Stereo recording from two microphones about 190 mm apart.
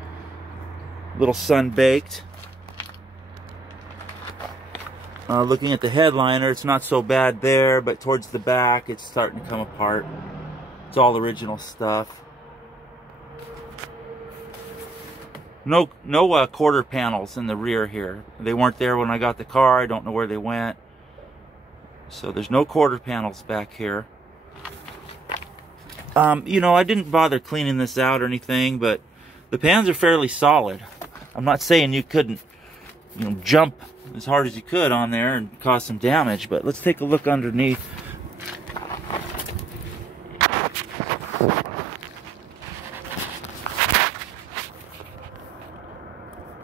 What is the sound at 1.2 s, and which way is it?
Speech, centre (ahead or behind).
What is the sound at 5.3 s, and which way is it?
Speech, 20° right (ahead or behind).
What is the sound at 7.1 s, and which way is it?
Speech, 10° left (ahead or behind).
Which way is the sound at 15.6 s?
5° left (ahead or behind).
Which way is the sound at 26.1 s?
10° right (ahead or behind).